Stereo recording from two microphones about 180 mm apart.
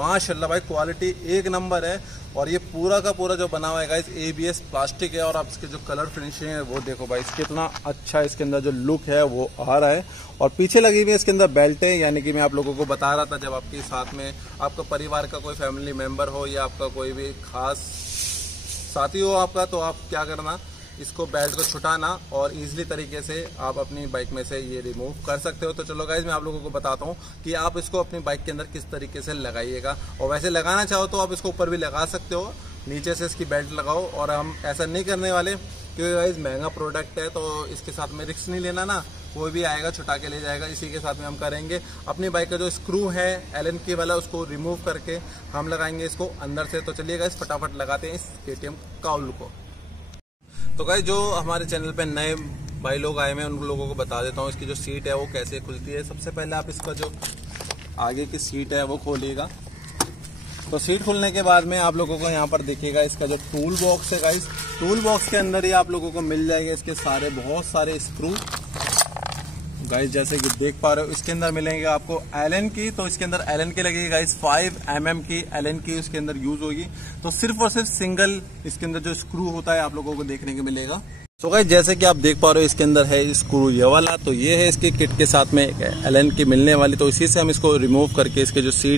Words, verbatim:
माशाल्लाह भाई क्वालिटी एक नंबर है। और ये पूरा का पूरा जो बना हुआ है guys A B S plastic है। और आप इसके जो कलर फिनिशिंग है वो देखो भाई, कितना अच्छा इसके अंदर जो लुक है वो आ रहा है। और पीछे लगी हुई है इसके अंदर बेल्ट है, यानी कि मैं आप लोगों को बता रहा था जब आपके साथ में आपका परिवार का कोई फैमिली मेंबर हो या आपका कोई भी खास साथी हो आपका, तो आप क्या करना, इसको बेल्ट को छुटाना और इजीली तरीके से आप अपनी बाइक में से ये रिमूव कर सकते हो। तो चलो गाइज मैं आप लोगों को बताता हूँ कि आप इसको अपनी बाइक के अंदर किस तरीके से लगाइएगा। और वैसे लगाना चाहो तो आप इसको ऊपर भी लगा सकते हो, नीचे से इसकी बेल्ट लगाओ। और हम ऐसा नहीं करने वाले क्योंकि गाइज महंगा प्रोडक्ट है, तो इसके साथ में रिस्क नहीं लेना ना, कोई भी आएगा छुटा के ले जाएगा। इसी के साथ में हम करेंगे अपनी बाइक का जो स्क्रू है एलन की वाला, उसको रिमूव करके हम लगाएंगे इसको अंदर से। तो चलिए गाइज फटाफट लगाते हैं इस के टी एम काउल को। तो गाइस जो हमारे चैनल पे नए भाई लोग आए हैं उन लोगों को बता देता हूँ इसकी जो सीट है वो कैसे खुलती है। सबसे पहले आप इसका जो आगे की सीट है वो खोलिएगा। तो सीट खुलने के बाद में आप लोगों को यहाँ पर देखिएगा इसका जो टूल बॉक्स है गाइस, टूल बॉक्स के अंदर ही आप लोगों को मिल जाएगा इसके सारे बहुत सारे स्क्रू गाइस, जैसे कि देख पा रहे हो। इसके अंदर मिलेंगे आपको एलन की, तो इसके अंदर एलन की लगेगी गाइस फाइव एम एम की एलन की इसके अंदर यूज होगी। तो सिर्फ और सिर्फ सिंगल इसके अंदर जो स्क्रू होता है आप लोगों को देखने को मिलेगा। तो गाइस जैसे कि आप देख पा रहे हो इसके अंदर है स्क्रू ये वाला, तो ये है इसके किट के साथ में एलन की मिलने वाली। तो इसी से हम इसको रिमूव करके इसके जो सीट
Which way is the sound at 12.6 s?
5° left (ahead or behind).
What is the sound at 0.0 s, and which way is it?
A man's voice, centre (ahead or behind).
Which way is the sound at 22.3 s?
5° right (ahead or behind).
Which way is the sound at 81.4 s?
10° right (ahead or behind).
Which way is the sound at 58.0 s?
25° left (ahead or behind).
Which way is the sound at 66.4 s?
30° left (ahead or behind).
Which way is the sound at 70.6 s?
25° left (ahead or behind).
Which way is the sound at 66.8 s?
35° left (ahead or behind).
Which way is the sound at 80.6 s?
25° left (ahead or behind).